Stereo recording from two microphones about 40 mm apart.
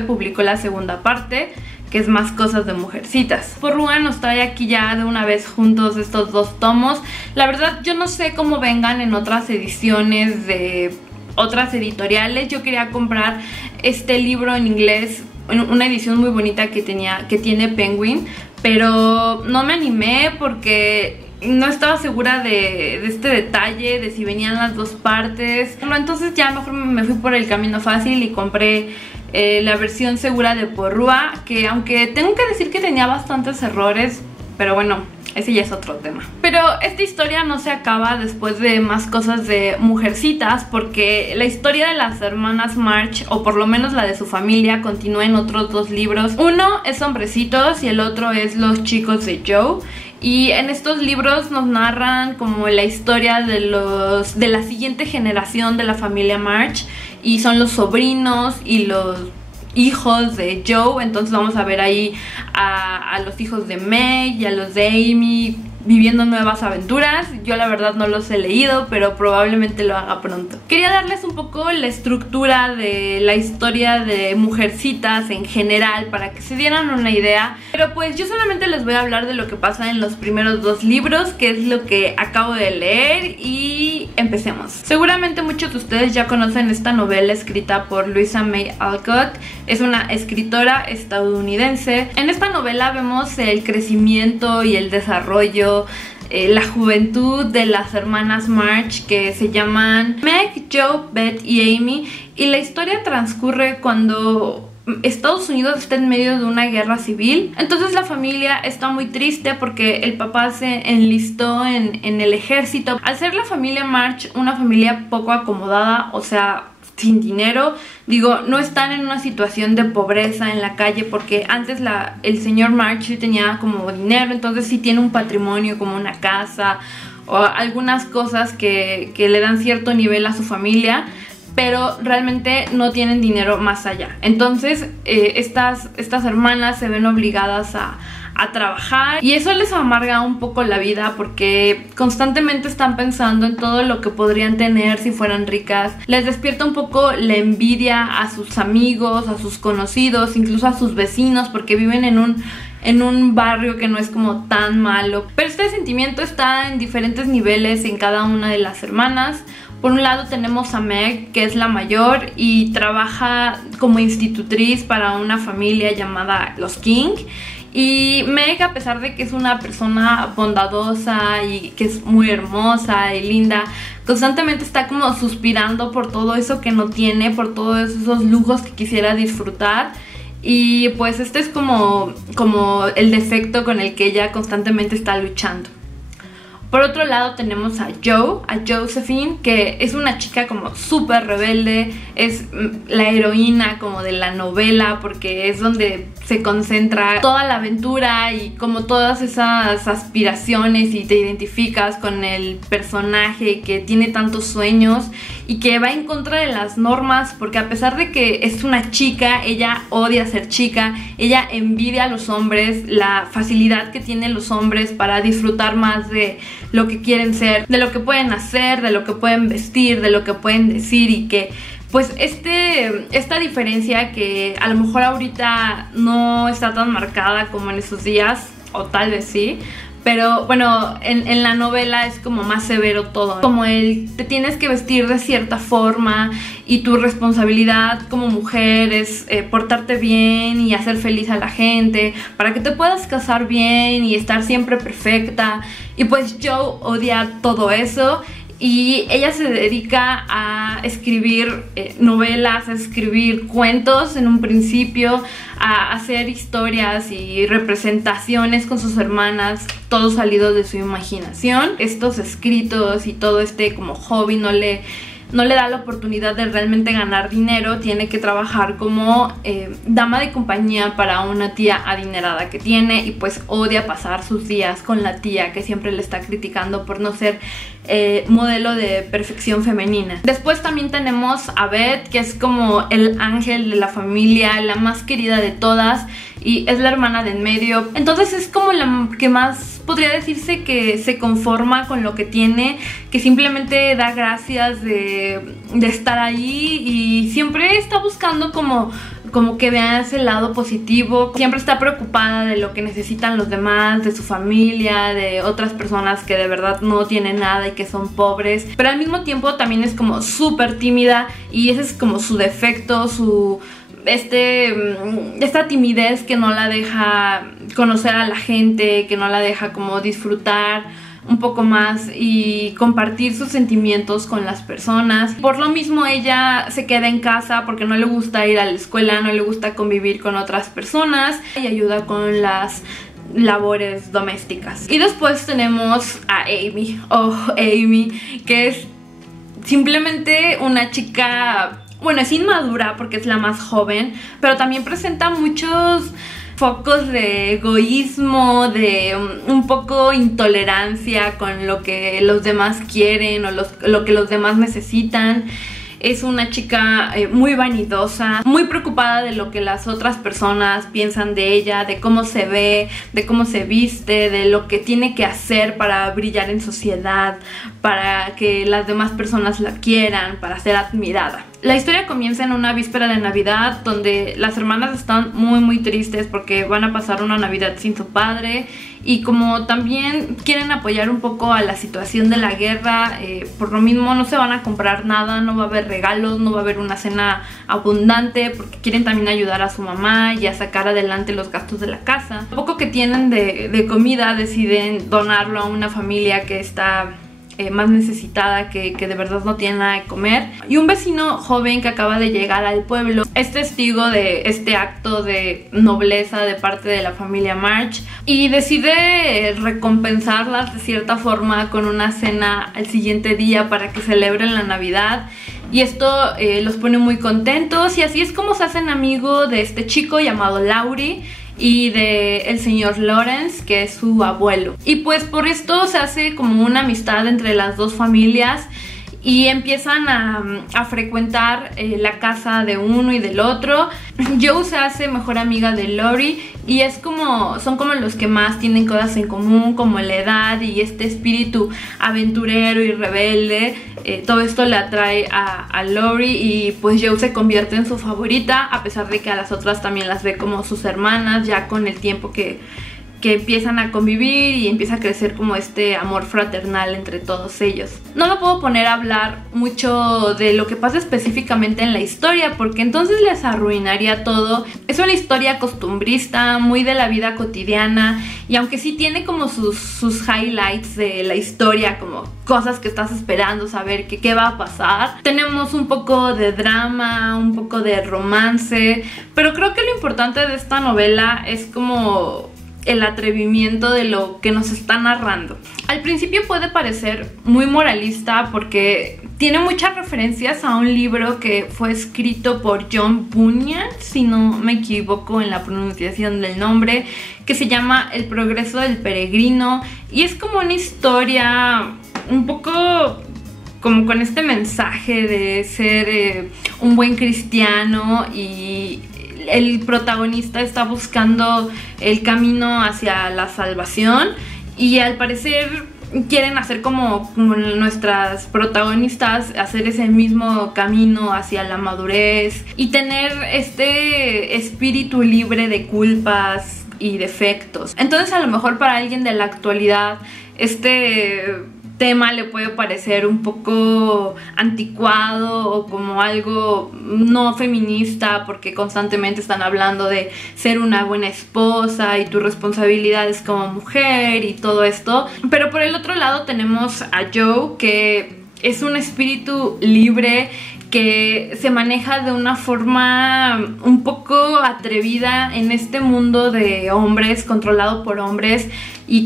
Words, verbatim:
publicó la segunda parte, que es Más cosas de mujercitas. Porrúa nos trae aquí ya de una vez juntos estos dos tomos. La verdad yo no sé cómo vengan en otras ediciones de otras editoriales. Yo quería comprar este libro en inglés, una edición muy bonita que tenía, que tiene Penguin, pero no me animé porque no estaba segura de, de este detalle, de si venían las dos partes. Entonces ya mejor me fui por el camino fácil y compré eh, la versión segura de Porrúa, que aunque tengo que decir que tenía bastantes errores, pero bueno, ese ya es otro tema. Pero esta historia no se acaba después de Más cosas de mujercitas, porque la historia de las hermanas March, o por lo menos la de su familia, continúa en otros dos libros. Uno es Hombrecitos y el otro es Los chicos de Joe. Y en estos libros nos narran como la historia de los de la siguiente generación de la familia March, y son los sobrinos y los hijos de Joe. Entonces vamos a ver ahí a, a los hijos de Meg y a los de Amy viviendo nuevas aventuras. Yo la verdad no los he leído, pero probablemente lo haga pronto. Quería darles un poco la estructura de la historia de Mujercitas en general para que se dieran una idea, pero pues yo solamente les voy a hablar de lo que pasa en los primeros dos libros, que es lo que acabo de leer, y empecemos. Seguramente muchos de ustedes ya conocen esta novela escrita por Louisa May Alcott. Es una escritora estadounidense. En esta novela vemos el crecimiento y el desarrollo, Eh, la juventud de las hermanas March, que se llaman Meg, Joe, Beth y Amy, y la historia transcurre cuando Estados Unidos está en medio de una guerra civil. Entonces la familia está muy triste porque el papá se enlistó en, en el ejército. Al ser la familia March una familia poco acomodada, o sea, sin dinero, digo, no están en una situación de pobreza en la calle, porque antes la, el señor March sí tenía como dinero, entonces sí tiene un patrimonio como una casa o algunas cosas que, que le dan cierto nivel a su familia, pero realmente no tienen dinero más allá. Entonces eh, estas, estas hermanas se ven obligadas a a trabajar, y eso les amarga un poco la vida porque constantemente están pensando en todo lo que podrían tener si fueran ricas. Les despierta un poco la envidia a sus amigos, a sus conocidos, incluso a sus vecinos, porque viven en un en un barrio que no es como tan malo. Pero este sentimiento está en diferentes niveles en cada una de las hermanas. Por un lado tenemos a Meg, que es la mayor y trabaja como institutriz para una familia llamada los King. Y Meg, a pesar de que es una persona bondadosa y que es muy hermosa y linda, constantemente está como suspirando por todo eso que no tiene, por todos esos lujos que quisiera disfrutar. Y pues este es como, como el defecto con el que ella constantemente está luchando. Por otro lado tenemos a Joe, a Josephine, que es una chica como súper rebelde, es la heroína como de la novela porque es donde se concentra toda la aventura y como todas esas aspiraciones, y te identificas con el personaje que tiene tantos sueños y que va en contra de las normas, porque a pesar de que es una chica, ella odia ser chica, ella envidia a los hombres, la facilidad que tienen los hombres para disfrutar más de lo que quieren ser, de lo que pueden hacer, de lo que pueden vestir, de lo que pueden decir, y que pues este, esta diferencia que a lo mejor ahorita no está tan marcada como en esos días, o tal vez sí, pero bueno, en, en la novela es como más severo todo, como el te tienes que vestir de cierta forma y tu responsabilidad como mujer es eh, portarte bien y hacer feliz a la gente para que te puedas casar bien y estar siempre perfecta. Y pues Joe odia todo eso y ella se dedica a escribir eh, novelas, a escribir cuentos en un principio, a hacer historias y representaciones con sus hermanas, todo salido de su imaginación. Estos escritos y todo este como hobby no le, no le da la oportunidad de realmente ganar dinero. Tiene que trabajar como eh, dama de compañía para una tía adinerada que tiene, y pues odia pasar sus días con la tía que siempre le está criticando por no ser eh, modelo de perfección femenina. Después también tenemos a Beth, que es como el ángel de la familia, la más querida de todas, y es la hermana de en medio. Entonces es como la que más podría decirse que se conforma con lo que tiene. que simplemente da gracias de, de estar allí y siempre está buscando como, como que vean ese lado positivo. Siempre está preocupada de lo que necesitan los demás, de su familia, de otras personas que de verdad no tienen nada y que son pobres, pero al mismo tiempo también es como súper tímida y ese es como su defecto, su... Este, esta timidez que no la deja conocer a la gente, que no la deja como disfrutar un poco más y compartir sus sentimientos con las personas. Por lo mismo ella se queda en casa porque no le gusta ir a la escuela, no le gusta convivir con otras personas y ayuda con las labores domésticas. Y después tenemos a Amy, oh Amy, que es simplemente una chica... Bueno, es inmadura porque es la más joven, pero también presenta muchos focos de egoísmo, de un poco intolerancia con lo que los demás quieren o los, lo que los demás necesitan. Es una chica eh, muy vanidosa, muy preocupada de lo que las otras personas piensan de ella, de cómo se ve, de cómo se viste, de lo que tiene que hacer para brillar en sociedad, para que las demás personas la quieran, para ser admirada. La historia comienza en una víspera de Navidad donde las hermanas están muy muy tristes porque van a pasar una Navidad sin su padre y como también quieren apoyar un poco a la situación de la guerra, eh, por lo mismo no se van a comprar nada, no va a haber regalos, no va a haber una cena abundante porque quieren también ayudar a su mamá y a sacar adelante los gastos de la casa. Lo poco que tienen de, de comida deciden donarlo a una familia que está... Eh, más necesitada, que, que de verdad no tiene nada de comer. Y un vecino joven que acaba de llegar al pueblo es testigo de este acto de nobleza de parte de la familia March y decide recompensarlas de cierta forma con una cena al siguiente día para que celebren la Navidad. Y esto eh, los pone muy contentos y así es como se hacen amigos de este chico llamado Laurie y de el señor Lawrence, que es su abuelo. Y pues por esto se hace como una amistad entre las dos familias y empiezan a, a frecuentar eh, la casa de uno y del otro. Joe se hace mejor amiga de Laurie y es como, son como los que más tienen cosas en común, como la edad y este espíritu aventurero y rebelde. Eh, todo esto le atrae a, a Laurie y pues Joe se convierte en su favorita, a pesar de que a las otras también las ve como sus hermanas, ya con el tiempo que, que empiezan a convivir y empieza a crecer como este amor fraternal entre todos ellos. No me puedo poner a hablar mucho de lo que pasa específicamente en la historia porque entonces les arruinaría todo. Es una historia costumbrista, muy de la vida cotidiana y aunque sí tiene como sus, sus highlights de la historia, como cosas que estás esperando saber que qué va a pasar, tenemos un poco de drama, un poco de romance, pero creo que lo importante de esta novela es como el atrevimiento de lo que nos está narrando. Al principio puede parecer muy moralista porque tiene muchas referencias a un libro que fue escrito por John Bunyan, si no me equivoco en la pronunciación del nombre, que se llama El progreso del peregrino y es como una historia un poco como con este mensaje de ser eh, un buen cristiano y el protagonista está buscando el camino hacia la salvación y al parecer quieren hacer como, como nuestras protagonistas, hacer ese mismo camino hacia la madurez y tener este espíritu libre de culpas y defectos. Entonces a lo mejor para alguien de la actualidad este tema le puede parecer un poco anticuado o como algo no feminista porque constantemente están hablando de ser una buena esposa y tus responsabilidades como mujer y todo esto. Pero por el otro lado tenemos a Joe, que es un espíritu libre que se maneja de una forma un poco atrevida en este mundo de hombres, controlado por hombres, y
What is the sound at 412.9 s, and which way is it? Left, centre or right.
A woman's voice, centre.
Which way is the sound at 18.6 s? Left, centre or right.
Centre.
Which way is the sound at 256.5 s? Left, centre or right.
Centre.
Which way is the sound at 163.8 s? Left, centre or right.
Centre.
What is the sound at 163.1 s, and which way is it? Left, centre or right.
A woman's voice, centre.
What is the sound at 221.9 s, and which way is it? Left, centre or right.
A woman's voice, centre.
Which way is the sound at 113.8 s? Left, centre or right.
Centre.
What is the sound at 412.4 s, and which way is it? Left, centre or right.
A woman's voice, centre.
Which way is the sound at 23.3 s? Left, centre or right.
Left.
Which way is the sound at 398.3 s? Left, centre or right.
Left.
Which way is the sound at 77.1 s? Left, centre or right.
Centre.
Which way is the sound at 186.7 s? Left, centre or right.
Centre.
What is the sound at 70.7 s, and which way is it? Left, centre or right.
A woman's voice, centre.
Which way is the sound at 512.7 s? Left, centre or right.
Centre.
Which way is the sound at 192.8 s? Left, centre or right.
Centre.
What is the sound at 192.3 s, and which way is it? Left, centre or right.
A woman's voice, centre.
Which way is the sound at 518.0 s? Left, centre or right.
Centre.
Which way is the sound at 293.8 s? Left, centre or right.
Centre.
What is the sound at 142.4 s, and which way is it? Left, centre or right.
Speech, centre.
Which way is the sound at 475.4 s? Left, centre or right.
Centre.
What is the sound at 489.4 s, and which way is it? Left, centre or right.
A woman's voice, centre.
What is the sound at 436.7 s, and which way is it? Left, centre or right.
A woman's voice, left.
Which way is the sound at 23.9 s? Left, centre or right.
Centre.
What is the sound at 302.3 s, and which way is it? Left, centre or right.
Speech, left.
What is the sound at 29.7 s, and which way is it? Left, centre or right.
A woman's voice, centre.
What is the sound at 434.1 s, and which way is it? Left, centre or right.
A woman's voice, centre.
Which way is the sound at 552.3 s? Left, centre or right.
Centre.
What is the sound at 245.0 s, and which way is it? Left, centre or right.
A woman's voice, centre.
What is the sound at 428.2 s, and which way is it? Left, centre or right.
A woman's voice, left.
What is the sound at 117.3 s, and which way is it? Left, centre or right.
A woman's voice, centre.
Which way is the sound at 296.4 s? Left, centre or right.
Centre.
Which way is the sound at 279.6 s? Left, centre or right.
Centre.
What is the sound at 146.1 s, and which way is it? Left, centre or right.
A woman's voice, centre.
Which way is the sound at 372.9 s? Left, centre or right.
Centre.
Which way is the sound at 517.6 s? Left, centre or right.
Centre.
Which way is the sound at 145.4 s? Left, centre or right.
Centre.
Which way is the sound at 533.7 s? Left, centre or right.
Left.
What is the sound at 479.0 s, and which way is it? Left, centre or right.
A woman's voice, centre.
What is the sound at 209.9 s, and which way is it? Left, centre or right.
A woman's voice, centre.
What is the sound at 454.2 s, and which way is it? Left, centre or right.
Speech, left.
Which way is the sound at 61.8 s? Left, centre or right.
Centre.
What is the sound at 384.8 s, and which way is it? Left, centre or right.
Music, left.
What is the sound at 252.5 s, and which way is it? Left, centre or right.
A woman's voice, centre.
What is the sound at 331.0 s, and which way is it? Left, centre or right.
Speech, left.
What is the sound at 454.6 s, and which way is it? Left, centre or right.
A woman's voice, centre.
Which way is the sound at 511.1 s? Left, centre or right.
Centre.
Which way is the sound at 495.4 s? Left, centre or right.
Centre.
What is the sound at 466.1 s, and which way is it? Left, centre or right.
Speech, centre.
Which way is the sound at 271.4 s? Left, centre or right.
Left.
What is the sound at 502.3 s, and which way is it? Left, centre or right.
A woman's voice, centre.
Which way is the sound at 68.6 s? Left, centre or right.
Centre.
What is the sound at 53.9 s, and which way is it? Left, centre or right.
Music, centre.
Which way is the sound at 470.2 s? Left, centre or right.
Centre.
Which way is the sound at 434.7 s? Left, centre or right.
Centre.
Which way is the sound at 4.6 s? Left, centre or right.
Centre.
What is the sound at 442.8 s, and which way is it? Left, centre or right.
A woman's voice, centre.